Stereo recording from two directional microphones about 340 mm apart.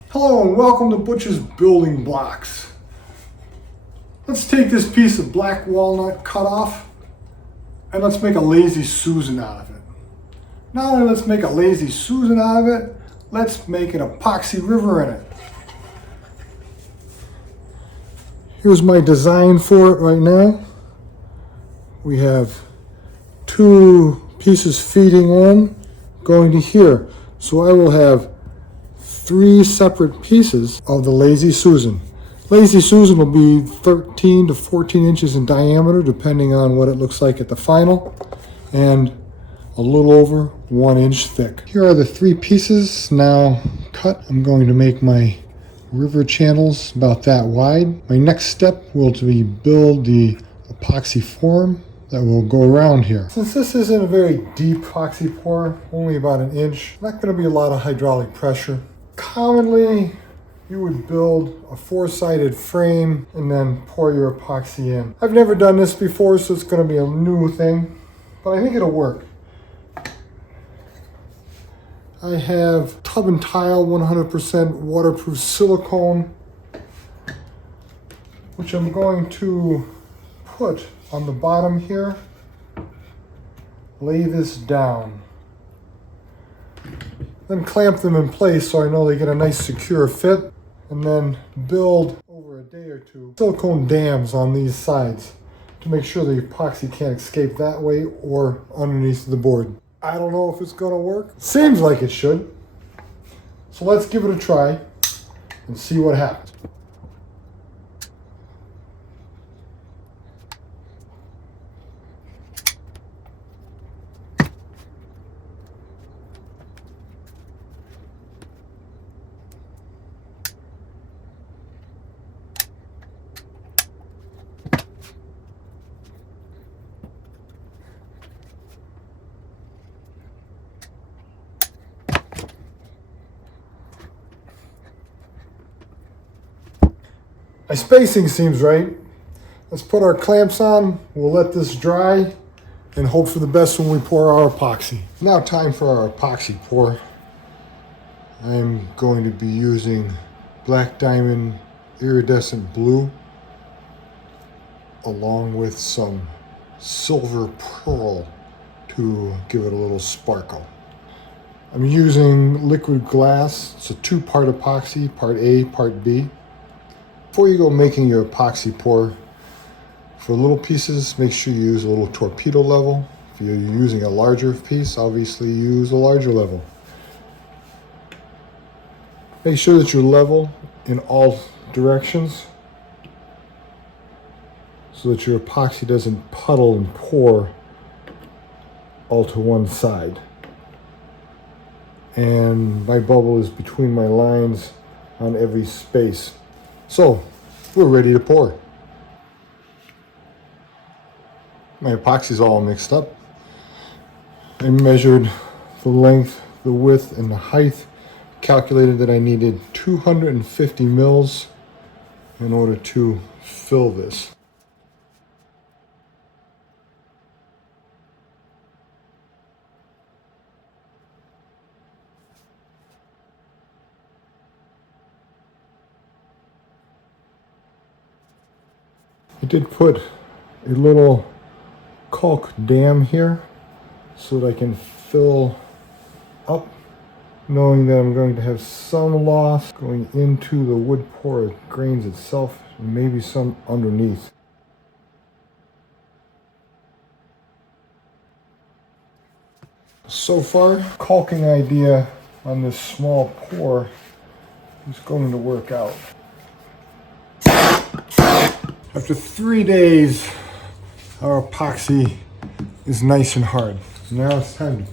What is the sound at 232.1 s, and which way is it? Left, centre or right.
Speech, centre.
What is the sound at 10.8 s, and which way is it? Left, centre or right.
A woman's voice, centre.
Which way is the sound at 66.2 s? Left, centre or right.
Centre.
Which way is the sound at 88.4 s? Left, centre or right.
Centre.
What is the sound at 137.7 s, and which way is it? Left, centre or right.
Speech, centre.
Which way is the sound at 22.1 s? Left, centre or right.
Centre.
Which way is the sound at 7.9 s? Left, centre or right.
Centre.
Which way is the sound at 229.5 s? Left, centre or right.
Centre.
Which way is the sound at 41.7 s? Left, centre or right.
Centre.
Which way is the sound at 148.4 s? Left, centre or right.
Centre.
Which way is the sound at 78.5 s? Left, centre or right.
Centre.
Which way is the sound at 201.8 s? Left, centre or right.
Centre.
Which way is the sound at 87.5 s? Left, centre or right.
Centre.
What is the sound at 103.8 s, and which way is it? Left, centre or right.
Speech, centre.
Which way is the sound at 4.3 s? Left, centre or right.
Centre.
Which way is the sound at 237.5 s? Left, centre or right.
Centre.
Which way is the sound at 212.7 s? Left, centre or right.
Centre.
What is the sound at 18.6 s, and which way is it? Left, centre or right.
Speech, centre.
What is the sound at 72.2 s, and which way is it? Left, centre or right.
Speech, centre.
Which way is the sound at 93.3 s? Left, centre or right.
Centre.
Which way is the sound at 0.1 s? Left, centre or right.
Centre.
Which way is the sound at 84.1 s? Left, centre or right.
Centre.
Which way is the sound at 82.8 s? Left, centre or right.
Centre.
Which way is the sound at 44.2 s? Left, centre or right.
Centre.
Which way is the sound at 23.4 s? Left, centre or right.
Centre.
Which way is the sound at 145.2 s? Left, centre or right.
Centre.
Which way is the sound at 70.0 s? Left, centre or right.
Centre.